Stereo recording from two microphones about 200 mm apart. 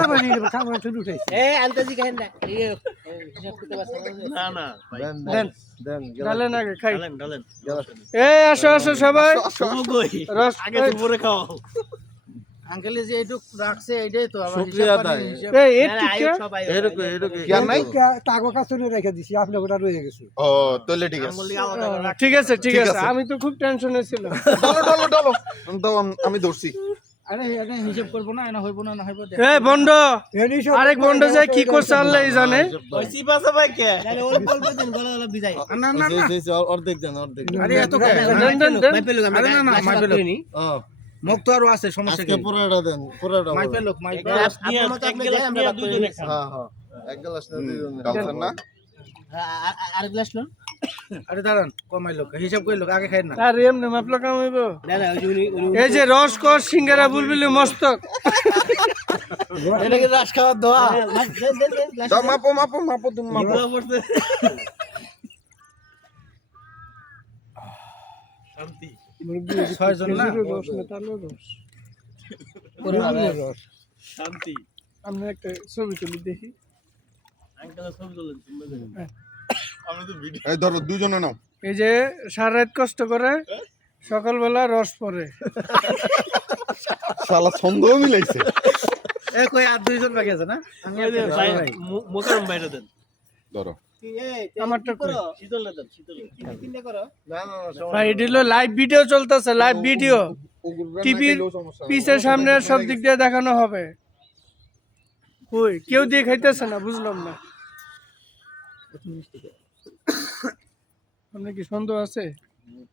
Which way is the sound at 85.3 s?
10° left (ahead or behind).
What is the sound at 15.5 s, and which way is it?
Speech, centre (ahead or behind).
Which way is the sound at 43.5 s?
55° left (ahead or behind).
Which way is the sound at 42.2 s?
35° left (ahead or behind).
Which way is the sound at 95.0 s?
20° right (ahead or behind).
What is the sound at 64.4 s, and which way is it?
Snicker, 50° left (ahead or behind).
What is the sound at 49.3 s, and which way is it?
A man's voice, 15° left (ahead or behind).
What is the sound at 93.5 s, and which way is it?
Speech, 30° right (ahead or behind).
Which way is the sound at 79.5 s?
25° right (ahead or behind).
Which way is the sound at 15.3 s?
20° left (ahead or behind).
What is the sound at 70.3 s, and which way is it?
Speech, centre (ahead or behind).